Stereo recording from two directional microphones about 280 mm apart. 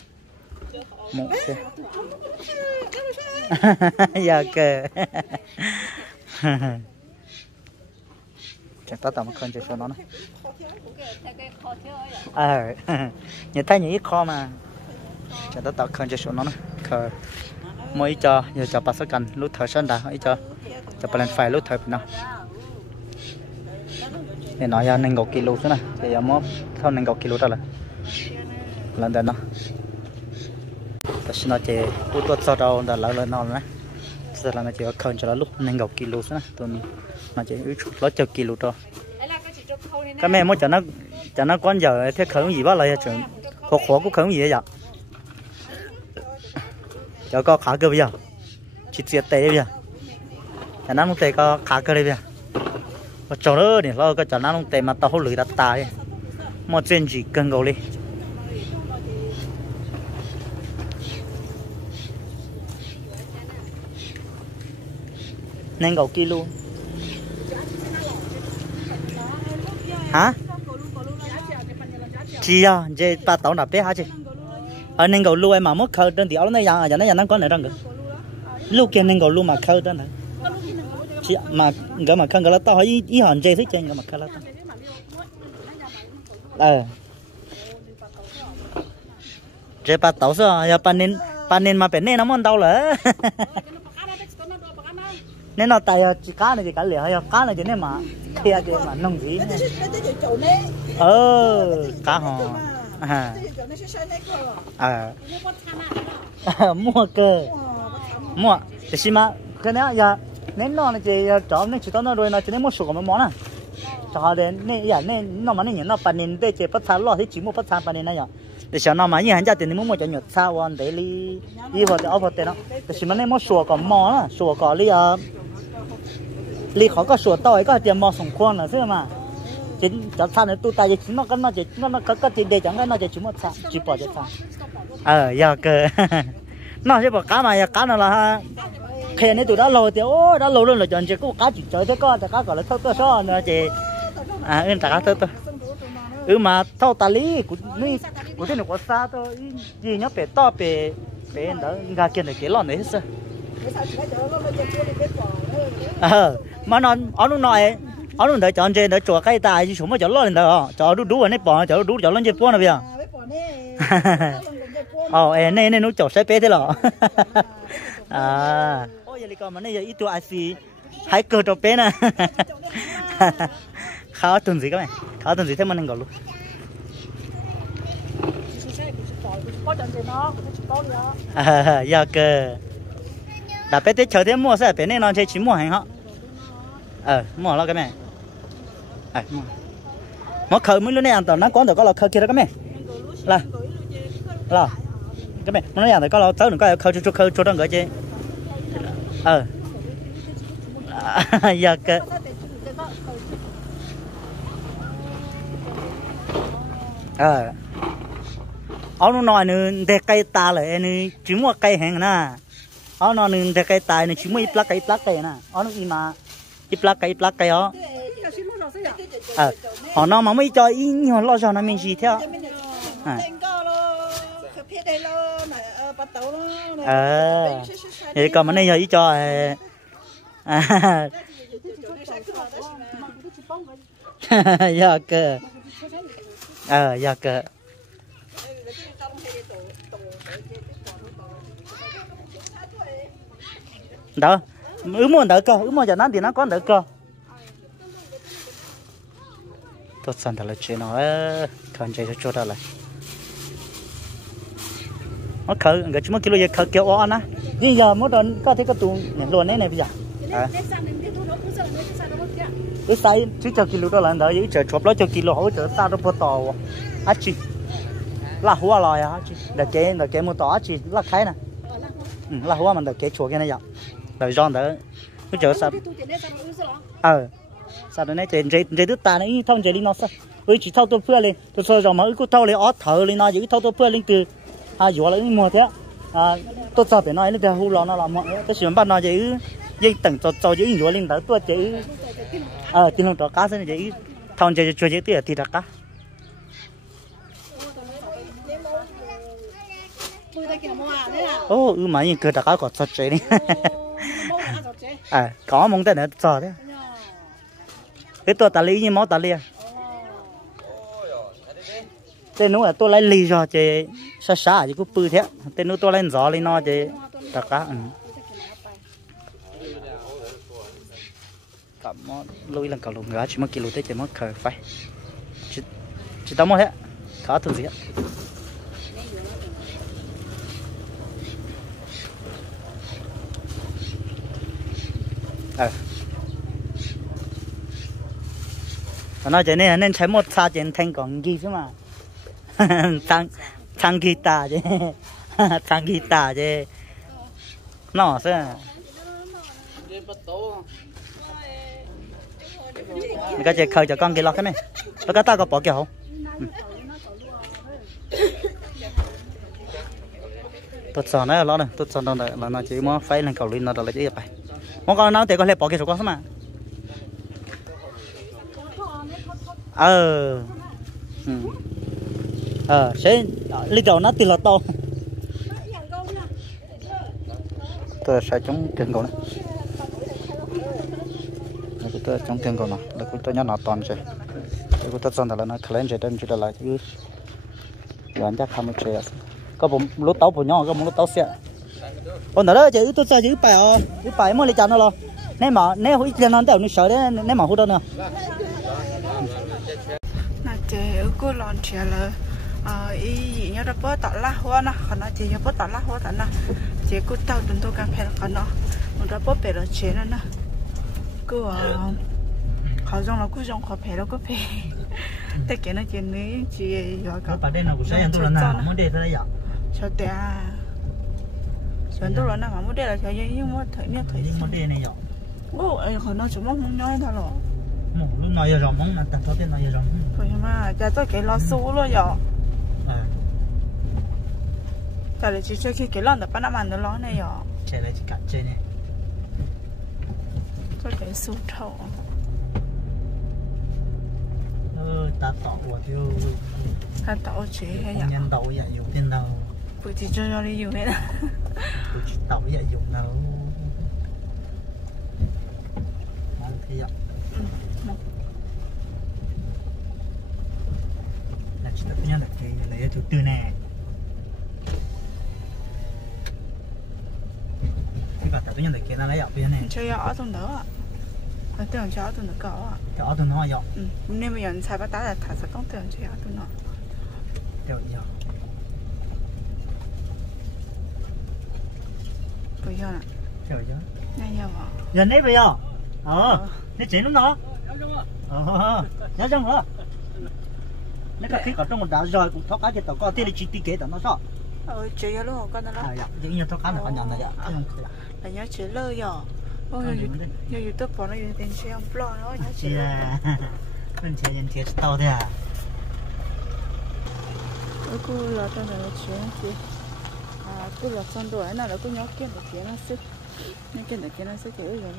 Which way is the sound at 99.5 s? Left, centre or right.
Left.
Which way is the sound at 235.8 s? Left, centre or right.
Right.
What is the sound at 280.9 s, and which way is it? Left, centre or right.
Speech, centre.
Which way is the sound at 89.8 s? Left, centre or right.
Centre.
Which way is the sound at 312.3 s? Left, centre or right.
Centre.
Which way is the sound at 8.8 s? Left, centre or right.
Centre.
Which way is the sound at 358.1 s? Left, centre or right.
Right.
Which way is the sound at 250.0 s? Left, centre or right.
Centre.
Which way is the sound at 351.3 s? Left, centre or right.
Right.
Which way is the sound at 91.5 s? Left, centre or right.
Centre.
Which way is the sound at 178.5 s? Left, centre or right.
Right.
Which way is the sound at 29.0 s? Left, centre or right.
Centre.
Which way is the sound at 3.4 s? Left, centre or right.
Centre.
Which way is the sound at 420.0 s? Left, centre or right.
Centre.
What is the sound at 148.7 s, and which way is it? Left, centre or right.
Speech, centre.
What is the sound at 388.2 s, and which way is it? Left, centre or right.
Speech, centre.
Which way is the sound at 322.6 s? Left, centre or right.
Centre.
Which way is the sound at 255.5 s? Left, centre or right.
Centre.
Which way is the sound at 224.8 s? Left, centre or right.
Right.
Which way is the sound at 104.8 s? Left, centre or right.
Centre.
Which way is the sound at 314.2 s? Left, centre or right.
Centre.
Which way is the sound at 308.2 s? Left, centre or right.
Centre.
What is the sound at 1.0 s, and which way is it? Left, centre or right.
Speech, right.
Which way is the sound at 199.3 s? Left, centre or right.
Centre.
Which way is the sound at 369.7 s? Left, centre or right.
Centre.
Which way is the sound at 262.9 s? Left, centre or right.
Centre.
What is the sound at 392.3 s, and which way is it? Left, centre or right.
Speech, centre.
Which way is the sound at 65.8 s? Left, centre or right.
Centre.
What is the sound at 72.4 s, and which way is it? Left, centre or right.
A man's voice, centre.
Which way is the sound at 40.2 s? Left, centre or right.
Centre.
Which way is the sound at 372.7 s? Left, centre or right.
Centre.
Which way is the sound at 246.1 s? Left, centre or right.
Centre.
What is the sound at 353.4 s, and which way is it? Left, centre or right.
Speech, centre.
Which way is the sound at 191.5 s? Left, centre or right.
Centre.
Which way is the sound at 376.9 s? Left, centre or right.
Right.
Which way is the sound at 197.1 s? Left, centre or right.
Centre.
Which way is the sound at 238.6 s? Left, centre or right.
Right.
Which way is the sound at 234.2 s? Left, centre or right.
Centre.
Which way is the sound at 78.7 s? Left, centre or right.
Right.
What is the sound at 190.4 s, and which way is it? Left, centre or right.
Speech, centre.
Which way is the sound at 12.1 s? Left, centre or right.
Centre.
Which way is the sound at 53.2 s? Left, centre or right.
Centre.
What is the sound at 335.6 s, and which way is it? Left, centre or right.
Speech, centre.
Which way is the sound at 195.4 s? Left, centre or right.
Left.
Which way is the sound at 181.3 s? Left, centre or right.
Centre.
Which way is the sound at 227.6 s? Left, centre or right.
Right.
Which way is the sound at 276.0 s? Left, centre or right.
Right.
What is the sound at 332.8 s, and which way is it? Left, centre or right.
Vehicle, right.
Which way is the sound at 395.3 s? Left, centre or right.
Centre.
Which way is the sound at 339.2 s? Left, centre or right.
Centre.